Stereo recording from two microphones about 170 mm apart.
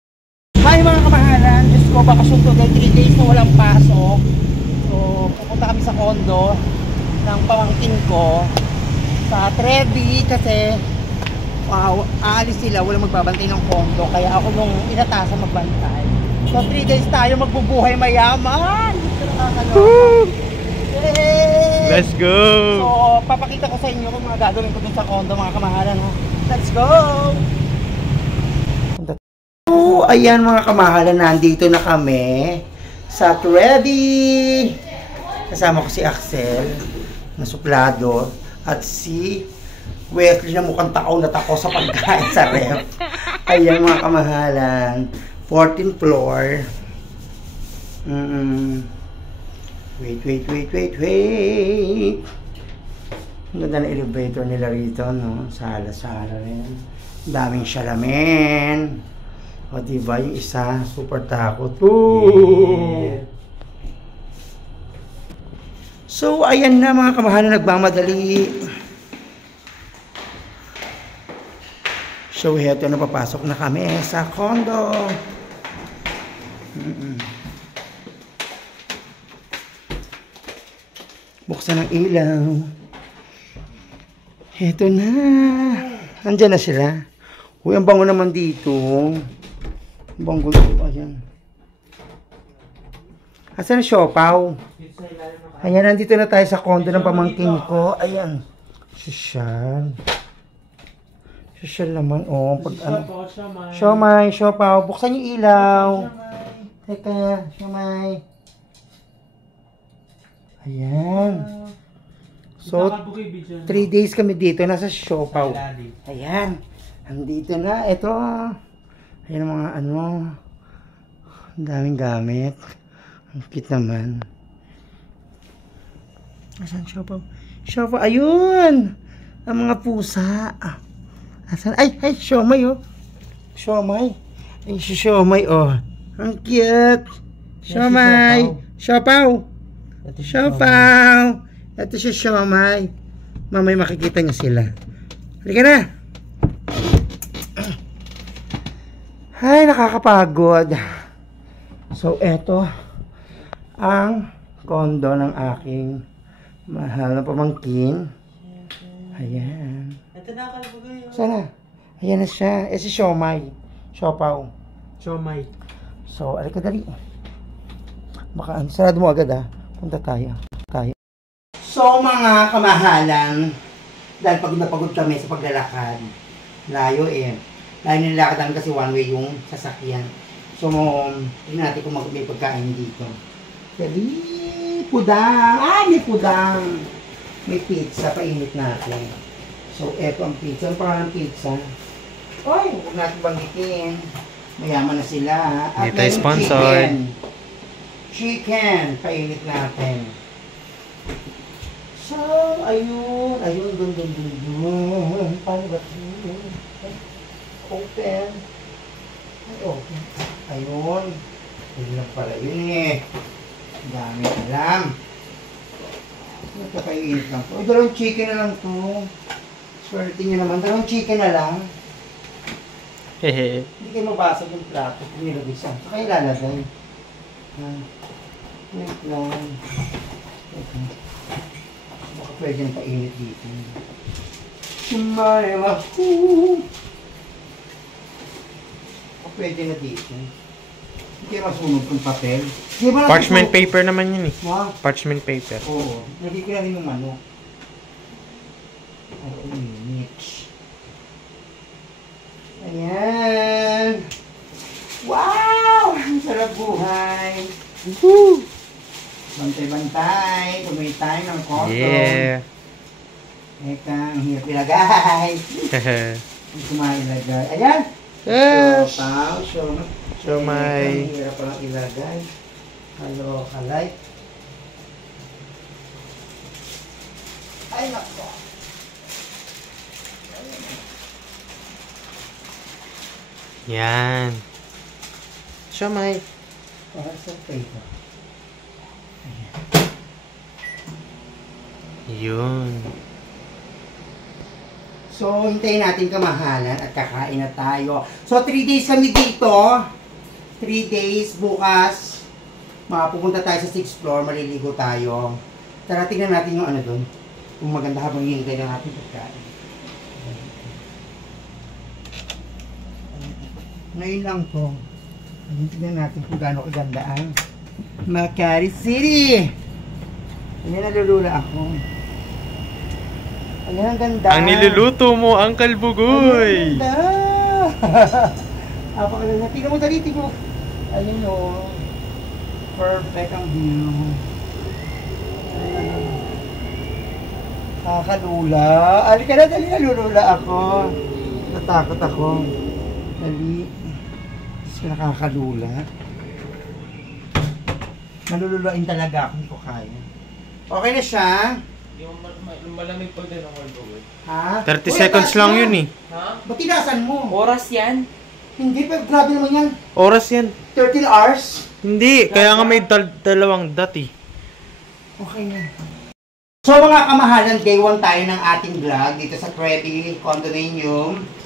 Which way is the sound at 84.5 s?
5° right (ahead or behind).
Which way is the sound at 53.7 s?
15° right (ahead or behind).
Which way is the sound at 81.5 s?
30° right (ahead or behind).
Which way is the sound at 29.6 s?
Centre (ahead or behind).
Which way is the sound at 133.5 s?
15° right (ahead or behind).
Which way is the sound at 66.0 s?
5° right (ahead or behind).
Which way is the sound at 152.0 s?
20° left (ahead or behind).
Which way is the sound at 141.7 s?
25° left (ahead or behind).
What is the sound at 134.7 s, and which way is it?
A man's voice, centre (ahead or behind).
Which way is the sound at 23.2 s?
10° left (ahead or behind).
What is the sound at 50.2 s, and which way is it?
A man's voice, 5° right (ahead or behind).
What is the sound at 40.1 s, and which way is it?
Speech, 5° right (ahead or behind).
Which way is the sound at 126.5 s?
25° right (ahead or behind).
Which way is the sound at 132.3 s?
5° left (ahead or behind).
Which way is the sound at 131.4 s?
5° left (ahead or behind).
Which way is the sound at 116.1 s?
10° right (ahead or behind).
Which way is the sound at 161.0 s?
30° right (ahead or behind).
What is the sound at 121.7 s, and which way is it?
Speech, 15° right (ahead or behind).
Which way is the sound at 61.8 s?
5° left (ahead or behind).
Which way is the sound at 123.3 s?
Centre (ahead or behind).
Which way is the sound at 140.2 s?
5° left (ahead or behind).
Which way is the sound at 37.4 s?
10° right (ahead or behind).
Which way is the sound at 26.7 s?
15° left (ahead or behind).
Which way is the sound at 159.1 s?
10° right (ahead or behind).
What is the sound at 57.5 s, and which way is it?
A man's voice, 5° right (ahead or behind).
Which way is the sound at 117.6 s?
30° right (ahead or behind).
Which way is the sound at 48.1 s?
Centre (ahead or behind).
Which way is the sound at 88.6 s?
5° left (ahead or behind).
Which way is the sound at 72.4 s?
5° right (ahead or behind).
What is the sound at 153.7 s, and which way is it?
Speech, 5° right (ahead or behind).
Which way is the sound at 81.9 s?
15° right (ahead or behind).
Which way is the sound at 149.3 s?
15° right (ahead or behind).